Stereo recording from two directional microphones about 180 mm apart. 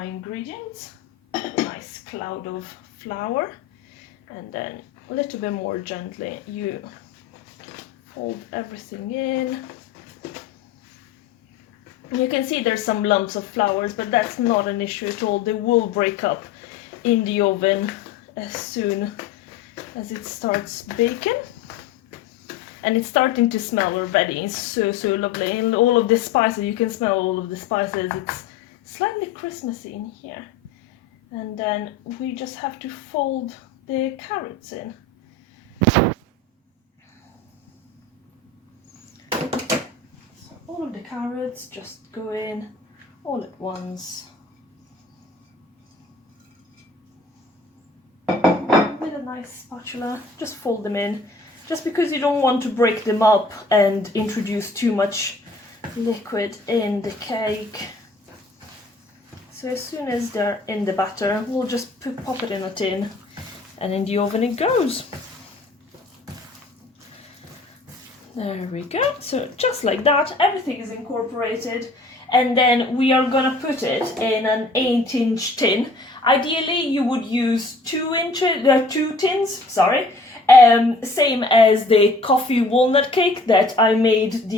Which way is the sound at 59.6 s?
15° left (ahead or behind).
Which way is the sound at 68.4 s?
35° left (ahead or behind).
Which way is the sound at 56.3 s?
20° left (ahead or behind).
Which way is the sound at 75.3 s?
20° left (ahead or behind).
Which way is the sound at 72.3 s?
25° left (ahead or behind).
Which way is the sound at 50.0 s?
15° left (ahead or behind).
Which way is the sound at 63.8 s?
35° left (ahead or behind).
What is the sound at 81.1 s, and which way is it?
A woman's voice, 20° left (ahead or behind).